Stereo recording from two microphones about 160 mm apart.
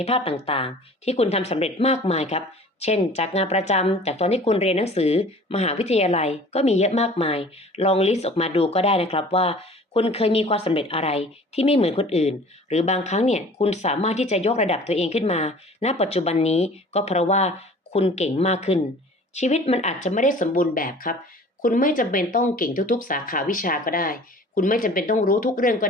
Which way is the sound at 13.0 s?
45° left (ahead or behind).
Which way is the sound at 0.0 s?
35° left (ahead or behind).